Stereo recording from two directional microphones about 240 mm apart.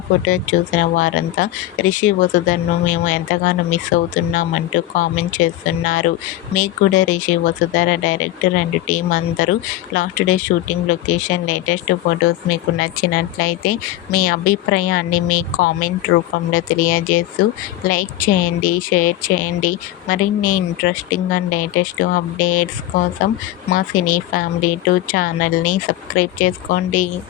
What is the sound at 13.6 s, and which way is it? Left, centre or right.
Speech, left.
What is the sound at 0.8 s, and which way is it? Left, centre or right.
Speech, left.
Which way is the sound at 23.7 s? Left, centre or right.
Left.